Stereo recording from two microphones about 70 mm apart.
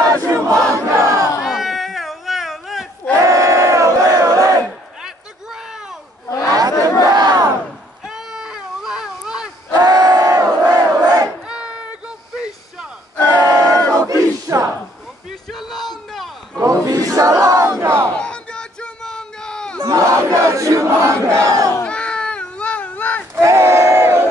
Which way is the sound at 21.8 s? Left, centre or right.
Centre.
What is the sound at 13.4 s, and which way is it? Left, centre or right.
Battle cry, right.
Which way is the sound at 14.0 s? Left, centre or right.
Right.